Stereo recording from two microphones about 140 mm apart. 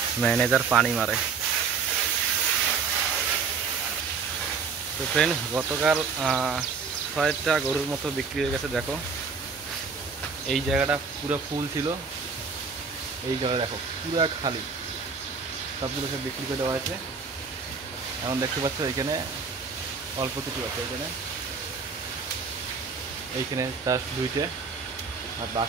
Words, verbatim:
Manager पानी मारे। तो फ्रेंड गतकाल ছয়টা গরুর মতো বিক্রি হয়ে গেছে। দেখো এই জায়গাটা পুরো ফুল ছিল, এই জায়গা দেখো পুরো খালি, সবগুলো সব বিক্রি করে দেওয়া হয়েছে। এখন দেখতে পাচ্ছ এখানে অল্প কিছু আছে, এখানে এইখানে তার দুইটা আর বাকি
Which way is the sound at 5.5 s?
15° right (ahead or behind).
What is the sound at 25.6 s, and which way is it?
Speech, 30° right (ahead or behind).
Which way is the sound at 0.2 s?
5° left (ahead or behind).